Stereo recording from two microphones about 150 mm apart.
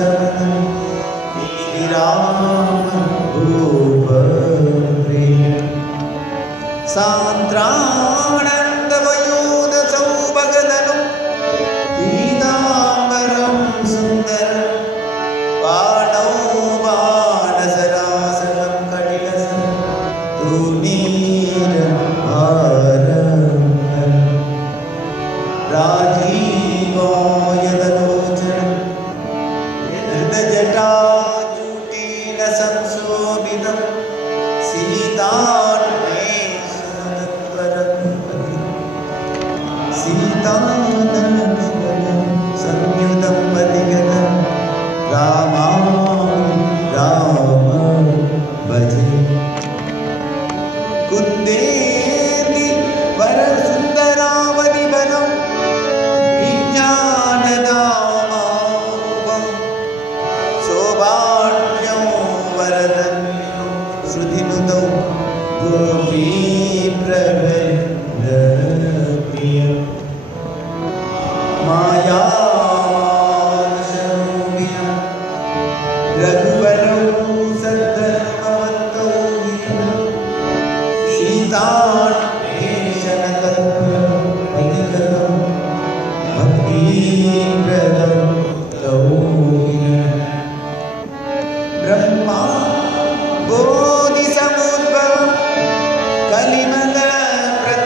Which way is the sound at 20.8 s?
20° left (ahead or behind).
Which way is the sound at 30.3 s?
20° left (ahead or behind).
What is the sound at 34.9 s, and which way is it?
Music, 20° left (ahead or behind).